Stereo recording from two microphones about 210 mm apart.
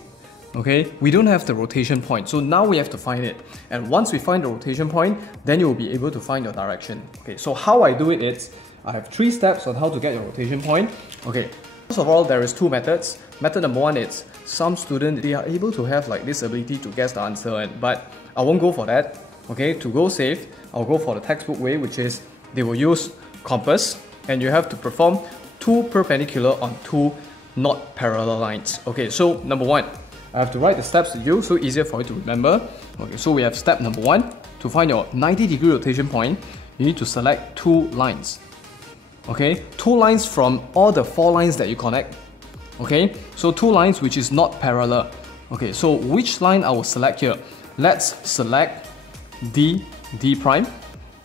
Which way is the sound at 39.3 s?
20° left (ahead or behind).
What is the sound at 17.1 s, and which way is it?
Speech, 10° left (ahead or behind).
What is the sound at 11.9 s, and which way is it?
Speech, 15° left (ahead or behind).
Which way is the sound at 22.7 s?
Centre (ahead or behind).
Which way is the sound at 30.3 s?
30° right (ahead or behind).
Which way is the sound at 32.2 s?
30° left (ahead or behind).